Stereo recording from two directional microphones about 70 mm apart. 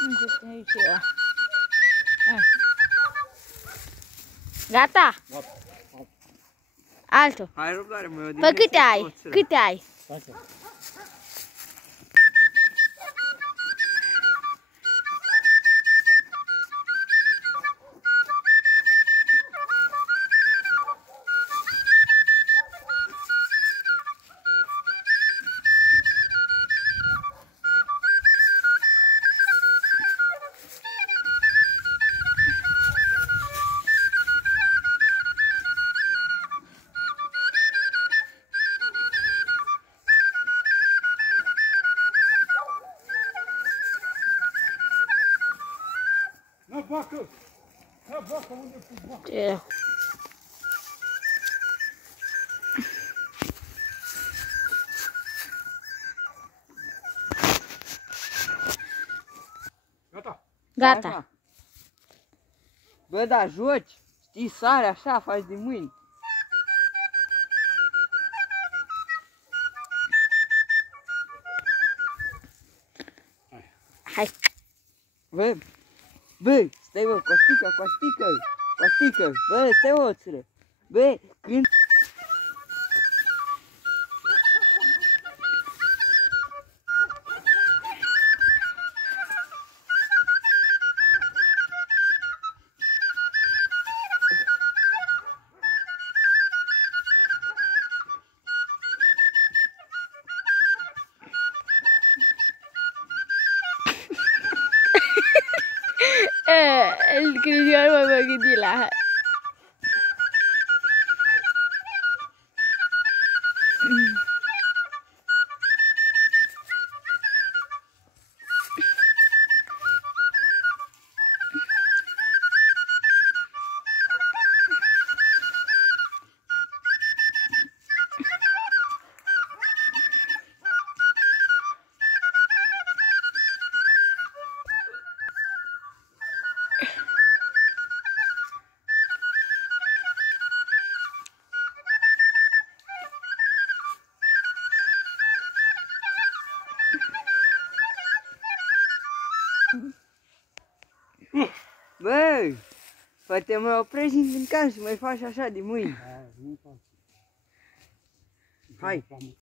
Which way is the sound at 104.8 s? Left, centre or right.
Centre.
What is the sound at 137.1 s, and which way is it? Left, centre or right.
Whistle, right.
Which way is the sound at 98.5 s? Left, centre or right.
Right.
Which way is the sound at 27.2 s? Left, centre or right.
Right.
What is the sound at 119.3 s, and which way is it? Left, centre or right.
Flute, right.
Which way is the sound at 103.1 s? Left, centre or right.
Right.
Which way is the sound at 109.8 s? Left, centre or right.
Right.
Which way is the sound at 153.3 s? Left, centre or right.
Left.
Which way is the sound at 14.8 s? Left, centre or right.
Right.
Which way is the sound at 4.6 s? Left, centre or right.
Right.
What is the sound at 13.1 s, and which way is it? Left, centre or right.
Whistle, right.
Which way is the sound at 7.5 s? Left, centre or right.
Left.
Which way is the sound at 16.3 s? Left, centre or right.
Right.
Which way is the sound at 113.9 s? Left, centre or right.
Right.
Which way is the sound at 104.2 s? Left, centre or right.
Right.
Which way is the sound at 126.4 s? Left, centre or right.
Right.